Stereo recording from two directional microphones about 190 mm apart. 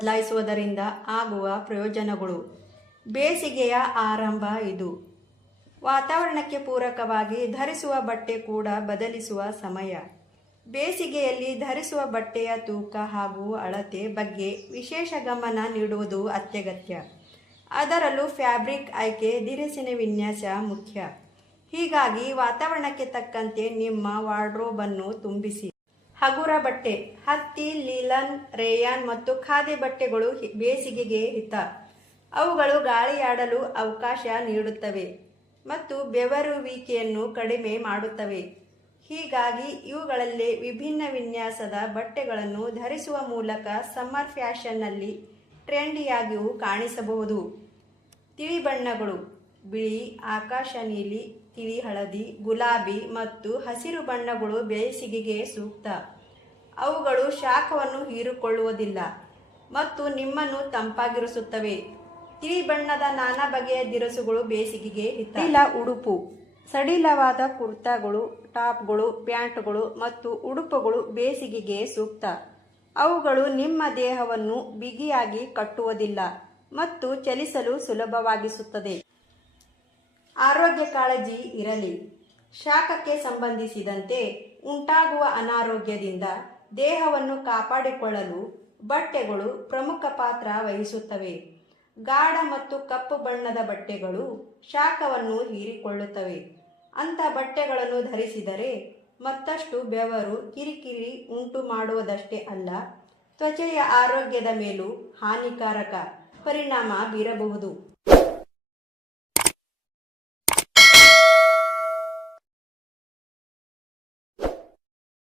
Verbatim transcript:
ಬದಲಾಯಿಸುವುದರಿಂದ ಆಗುವ ಪ್ರಯೋಜನಗಳು. ಬೇಸಿಗೆಯ ಆರಂಭ ಇದು. ವಾತಾವರಣಕ್ಕೆ ಪೂರಕವಾಗಿ ಧರಿಸುವ ಬಟ್ಟೆ ಕೂಡ ಬದಲಿಸುವ ಸಮಯ. ಬೇಸಿಗೆಯಲ್ಲಿ ಧರಿಸುವ ಬಟ್ಟೆಯ ತೂಕ ಹಾಗೂ ಅಳತೆ ಬಗ್ಗೆ ವಿಶೇಷ ಗಮನ ನೀಡುವುದು ಅತ್ಯಗತ್ಯ. ಅದರಲ್ಲೂ ಫ್ಯಾಬ್ರಿಕ್ ಆಯ್ಕೆ, ದಿರಿಸಿನ ವಿನ್ಯಾಸ ಮುಖ್ಯ. ಹೀಗಾಗಿ ವಾತಾವರಣಕ್ಕೆ ತಕ್ಕಂತೆ ನಿಮ್ಮ ವಾರ್ಡ್ರೋಬನ್ನು ತುಂಬಿಸಿ. ಹಗುರ ಬಟ್ಟೆ. ಹತ್ತಿ, ಲಿಲನ್, ರೇಯಾನ್ ಮತ್ತು ಖಾದಿ ಬಟ್ಟೆಗಳು ಬೇಸಿಗೆಗೆ ಹಿತ. ಅವುಗಳು ಗಾಳಿಯಾಡಲು ಅವಕಾಶ ನೀಡುತ್ತವೆ ಮತ್ತು ಬೆವರುವಿಕೆಯನ್ನು ಕಡಿಮೆ ಮಾಡುತ್ತವೆ. ಹೀಗಾಗಿ ಇವುಗಳಲ್ಲಿ ವಿಭಿನ್ನ ವಿನ್ಯಾಸದ ಬಟ್ಟೆಗಳನ್ನು ಧರಿಸುವ ಮೂಲಕ ಸಮ್ಮರ್ ಫ್ಯಾಷನ್ನಲ್ಲಿ ಟ್ರೆಂಡಿಯಾಗಿಯೂ ಕಾಣಿಸಬಹುದು. ತಿಳಿ ಬಣ್ಣಗಳು. ಬಿಳಿ, ಆಕಾಶ ನೀಲಿ, ತಿಳಿ ಹಳದಿ, ಗುಲಾಬಿ ಮತ್ತು ಹಸಿರು ಬಣ್ಣಗಳು ಬೇಸಿಗೆಗೆ ಸೂಕ್ತ. ಅವುಗಳು ಶಾಖವನ್ನು ಹೀರಿಕೊಳ್ಳುವುದಿಲ್ಲ ಮತ್ತು ನಿಮ್ಮನ್ನು ತಂಪಾಗಿರಿಸುತ್ತವೆ. ತಿಳಿ ಬಣ್ಣದ ನಾನಾ ಬಗೆಯ ದಿರಸುಗಳು ಬೇಸಿಗೆಗೆ ಹಿತ. ಸಡಿಲ ಉಡುಪು. ಸಡಿಲವಾದ ಕುರ್ತಾಗಳು, ಟಾಪ್ಗಳು, ಪ್ಯಾಂಟ್ಗಳು ಮತ್ತು ಉಡುಪುಗಳು ಬೇಸಿಗೆಗೆ ಸೂಕ್ತ. ಅವುಗಳು ನಿಮ್ಮ ದೇಹವನ್ನು ಬಿಗಿಯಾಗಿ ಕಟ್ಟುವುದಿಲ್ಲ ಮತ್ತು ಚಲಿಸಲು ಸುಲಭವಾಗಿಸುತ್ತದೆ. ಆರೋಗ್ಯ ಕಾಳಜಿ ಇರಲಿ. ಶಾಖಕ್ಕೆ ಸಂಬಂಧಿಸಿದಂತೆ ಉಂಟಾಗುವ ಅನಾರೋಗ್ಯದಿಂದ ದೇಹವನ್ನು ಕಾಪಾಡಿಕೊಳ್ಳಲು ಬಟ್ಟೆಗಳು ಪ್ರಮುಖ ಪಾತ್ರ ವಹಿಸುತ್ತವೆ. ಗಾಢ ಮತ್ತು ಕಪ್ಪು ಬಣ್ಣದ ಬಟ್ಟೆಗಳು ಶಾಖವನ್ನು ಹೀರಿಕೊಳ್ಳುತ್ತವೆ. ಅಂಥ ಬಟ್ಟೆಗಳನ್ನು ಧರಿಸಿದರೆ ಮತ್ತಷ್ಟು ಬೆವರು, ಕಿರಿಕಿರಿ ಉಂಟು ಮಾಡುವುದಷ್ಟೇ ಅಲ್ಲ, ತ್ವಚೆಯ ಆರೋಗ್ಯದ ಮೇಲೂ ಹಾನಿಕಾರಕ ಪರಿಣಾಮ ಬೀರಬಹುದು.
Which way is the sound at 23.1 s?
Centre (ahead or behind).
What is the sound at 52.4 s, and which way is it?
Speech, 5° right (ahead or behind).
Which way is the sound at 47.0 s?
Centre (ahead or behind).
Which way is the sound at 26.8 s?
5° right (ahead or behind).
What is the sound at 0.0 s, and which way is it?
A woman's voice, centre (ahead or behind).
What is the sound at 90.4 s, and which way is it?
A man's voice, 20° left (ahead or behind).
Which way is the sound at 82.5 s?
20° left (ahead or behind).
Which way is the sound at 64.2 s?
Centre (ahead or behind).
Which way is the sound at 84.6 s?
25° left (ahead or behind).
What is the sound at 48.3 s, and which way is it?
Speech, centre (ahead or behind).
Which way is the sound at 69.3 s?
10° left (ahead or behind).